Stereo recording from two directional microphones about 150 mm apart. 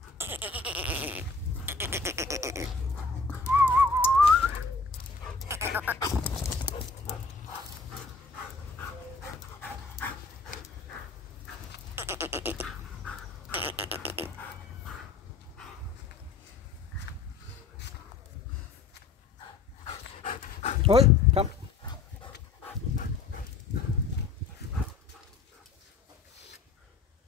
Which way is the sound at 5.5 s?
15° right (ahead or behind).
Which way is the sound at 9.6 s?
15° left (ahead or behind).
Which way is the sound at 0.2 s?
10° right (ahead or behind).